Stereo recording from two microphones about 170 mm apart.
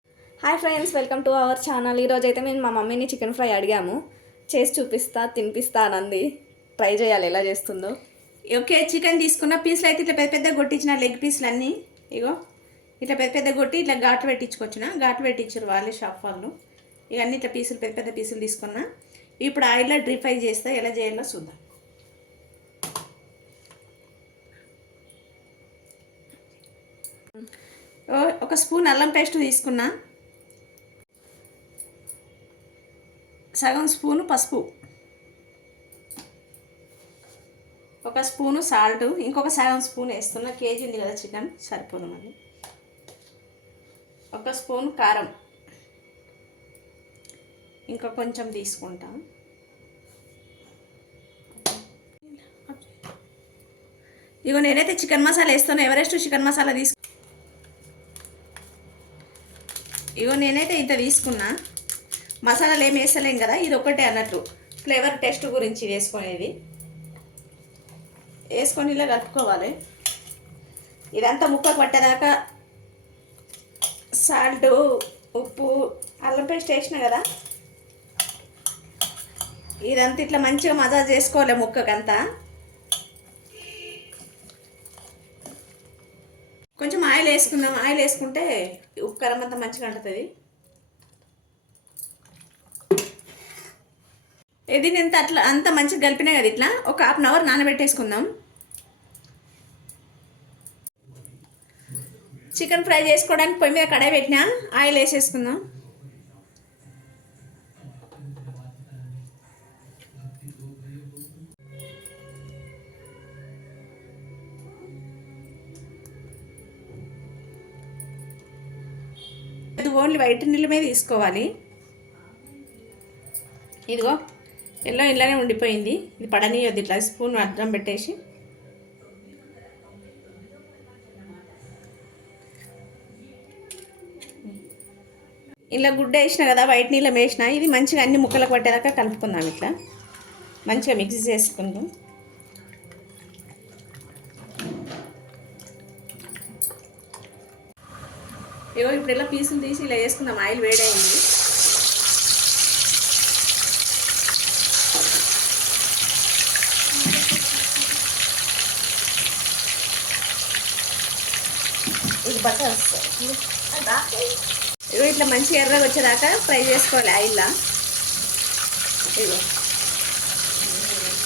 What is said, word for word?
Hi friends, welcome to our channel. ఈరోజు అయితే మేము మా మమ్మీని చికెన్ ఫ్రై అడిగాము, చేసి చూపిస్తా తినిపిస్తా అనంది. ట్రై చేయాలి ఎలా చేస్తుందో. ఓకే, చికెన్ తీసుకున్న పీసులు అయితే ఇట్లా పెద్ద పెద్ద కొట్టించిన లెగ్ పీసులు అన్నీ ఇగో ఇట్లా పెద్ద పెద్ద కొట్టి ఇట్లా ఘాటు పెట్టించుకొచ్చిన. ఘాటు పెట్టించారు వాళ్ళే షాప్ వాళ్ళు. ఇవన్నీ ఇట్లా పీసులు పెద్ద పెద్ద పీసులు తీసుకున్నా. ఇప్పుడు ఆయిల్లో డ్రీప్ ఫ్రై చేస్తే ఎలా చేయాలో చూద్దాం. ఒక స్పూన్ అల్లం పేస్ట్ తీసుకున్నా, సగం స్పూను పసుపు, ఒక స్పూను సాల్ట్, ఇంకొక సగం స్పూన్ వేస్తున్నా. కేజీ ఉంది కదా చికెన్, సరిపోదు మళ్ళీ. ఒక స్పూన్ కారం, ఇంకా కొంచెం తీసుకుంటా. ఇగో నేనైతే చికెన్ మసాలా వేస్తాను, ఎవరెస్ట్ చికెన్ మసాలా తీసుకు ఇగో నేనైతే ఇంత తీసుకున్నా. మసాలాలు ఏమి వేస్తలేం కదా, ఇది ఒకటే అన్నట్టు ఫ్లేవర్ టేస్ట్ గురించి వేసుకునేది. వేసుకొని ఇలా కలుపుకోవాలి. ఇదంతా ముక్క పట్టేదాకా సాల్ట్, ఉప్పు, అల్లం పేస్ట్ వేసిన కదా, ఇదంతా ఇట్లా మంచిగా మసాజ్ చేసుకోవాలి ముక్కకంతా. కొంచెం ఆయిల్ వేసుకుందాం. ఆయిల్ వేసుకుంటే ఉప్పు కారం అంతా మంచిగా అంటుతుంది. ఇది ఎంత అట్లా అంత మంచిగా కలిపినా కదా, ఇట్లా ఒక half an hour నానబెట్టేసుకుందాం. Chicken fry చేసుకోవడానికి పొయ్యి మీద కడాయి పెట్టినా, ఆయిల్ వేసేసుకుందాం. ఇది ఓన్లీ వైట్ నీళ్ళ మీద తీసుకోవాలి. ఇదిగో ఎల్లో ఇలానే ఉండిపోయింది, ఇది పడనీయొద్దు. ఇట్లా స్పూన్ అడ్డం పెట్టేసి ఇలా గుడ్డ వేసిన కదా, వైట్ నీళ్ళం వేసిన. ఇది మంచిగా అన్ని ముక్కలకు పట్టేదాకా కలుపుకుందాం. ఇట్లా మంచిగా మిక్స్ చేసుకుందాం. ఏవో ఇప్పుడు ఇలా పీసులు తీసి ఇలా వేసుకుందాం. ఆయిల్ వేడైంది. ఇది బటర్ ఇగో ఇట్లా మంచిగా ఎర్రగా వచ్చేదాకా ఫ్రై చేసుకోవాలి ఆయిల్లో. ఇగో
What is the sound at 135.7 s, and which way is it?
A woman's voice, 60° left (ahead or behind).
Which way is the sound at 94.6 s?
85° left.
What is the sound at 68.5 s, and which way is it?
A woman's voice, 65° left (ahead or behind).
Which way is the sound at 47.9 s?
65° left (ahead or behind).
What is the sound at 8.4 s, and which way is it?
A woman's voice, 80° left.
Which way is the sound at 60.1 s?
85° left.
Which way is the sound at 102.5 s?
65° left (ahead or behind).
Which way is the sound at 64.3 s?
80° left.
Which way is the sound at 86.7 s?
75° left (ahead or behind).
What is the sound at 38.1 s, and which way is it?
A woman's voice, 70° left (ahead or behind).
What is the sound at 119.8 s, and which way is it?
A woman's voice, 60° left (ahead or behind).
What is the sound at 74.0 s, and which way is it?
A woman's voice, 70° left (ahead or behind).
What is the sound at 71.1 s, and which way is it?
A woman's voice, 55° left (ahead or behind).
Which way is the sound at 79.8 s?
70° left (ahead or behind).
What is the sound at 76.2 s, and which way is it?
A woman's voice, 55° left (ahead or behind).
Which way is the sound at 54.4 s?
90° left.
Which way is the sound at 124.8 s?
50° left (ahead or behind).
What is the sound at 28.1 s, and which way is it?
A woman's voice, 75° left (ahead or behind).